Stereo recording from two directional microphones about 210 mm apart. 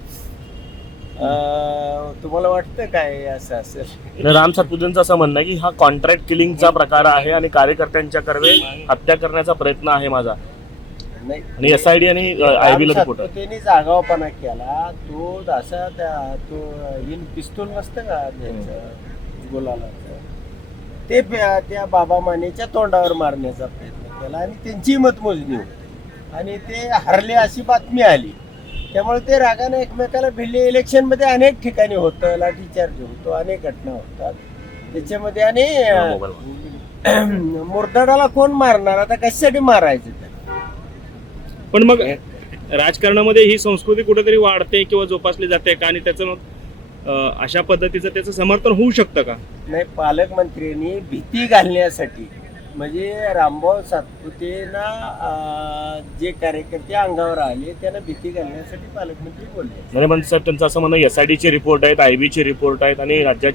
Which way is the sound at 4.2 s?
20° left (ahead or behind).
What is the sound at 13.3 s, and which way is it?
Speech, 5° left (ahead or behind).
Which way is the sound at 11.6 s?
25° left (ahead or behind).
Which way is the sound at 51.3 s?
5° left (ahead or behind).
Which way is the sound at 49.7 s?
5° left (ahead or behind).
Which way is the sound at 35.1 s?
5° left (ahead or behind).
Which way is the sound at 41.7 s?
25° right (ahead or behind).